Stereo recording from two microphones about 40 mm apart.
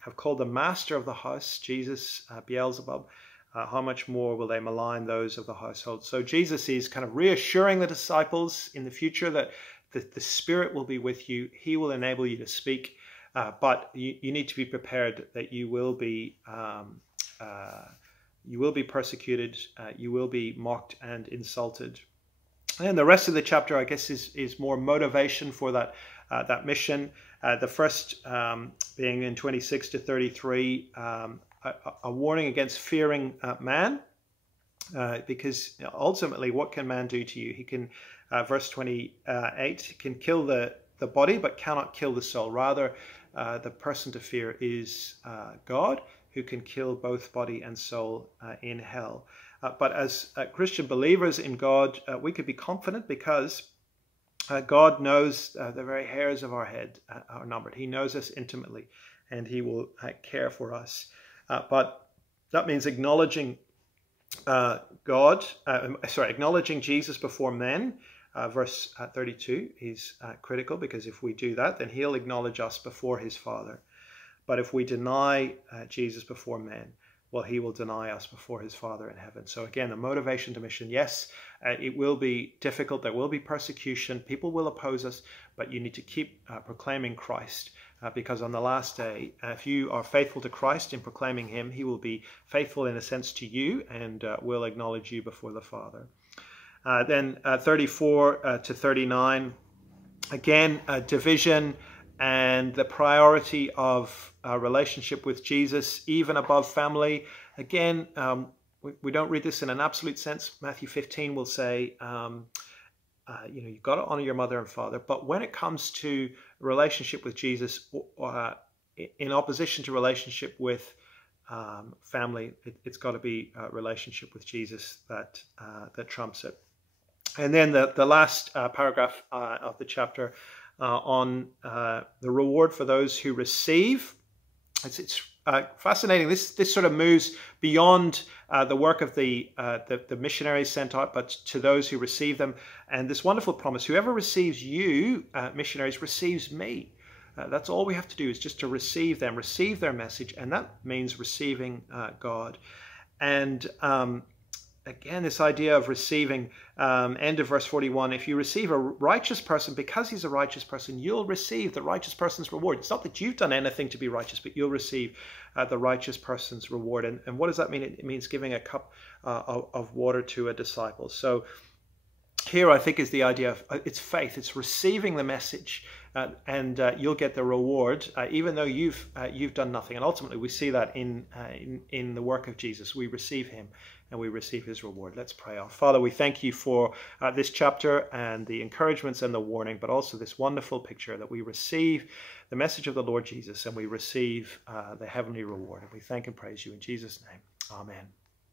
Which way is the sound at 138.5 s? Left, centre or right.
Centre.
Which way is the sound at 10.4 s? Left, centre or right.
Left.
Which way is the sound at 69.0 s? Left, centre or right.
Left.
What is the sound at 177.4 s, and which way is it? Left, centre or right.
Speech, centre.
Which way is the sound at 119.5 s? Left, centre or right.
Left.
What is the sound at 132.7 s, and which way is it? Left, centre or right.
Speech, left.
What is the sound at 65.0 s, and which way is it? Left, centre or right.
Speech, left.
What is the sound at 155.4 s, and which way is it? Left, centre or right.
Speech, centre.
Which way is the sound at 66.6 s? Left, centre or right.
Left.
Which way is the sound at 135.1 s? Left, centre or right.
Centre.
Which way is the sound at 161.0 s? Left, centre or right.
Left.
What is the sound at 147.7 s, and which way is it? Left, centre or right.
Speech, left.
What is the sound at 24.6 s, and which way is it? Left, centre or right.
Speech, centre.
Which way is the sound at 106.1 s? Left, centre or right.
Left.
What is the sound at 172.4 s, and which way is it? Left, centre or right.
Speech, centre.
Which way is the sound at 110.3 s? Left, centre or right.
Left.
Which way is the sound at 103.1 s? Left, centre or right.
Left.